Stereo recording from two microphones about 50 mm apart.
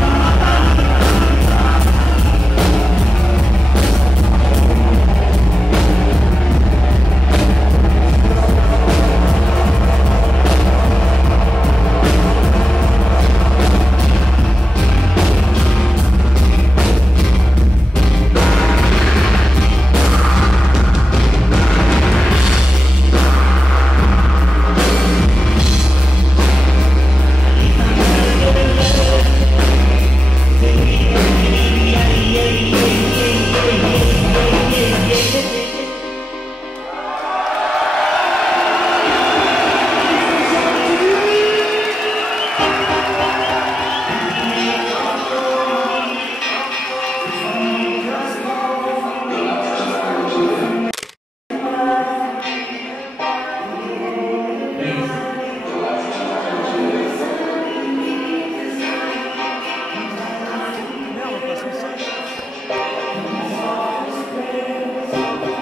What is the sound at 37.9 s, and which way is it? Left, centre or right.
Crowd, centre.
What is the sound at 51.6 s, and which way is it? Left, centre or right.
Choir, left.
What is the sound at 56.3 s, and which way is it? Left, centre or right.
Music, centre.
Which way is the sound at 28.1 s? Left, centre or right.
Centre.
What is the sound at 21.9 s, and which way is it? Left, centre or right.
Music, centre.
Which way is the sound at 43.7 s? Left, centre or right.
Centre.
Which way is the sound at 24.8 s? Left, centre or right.
Centre.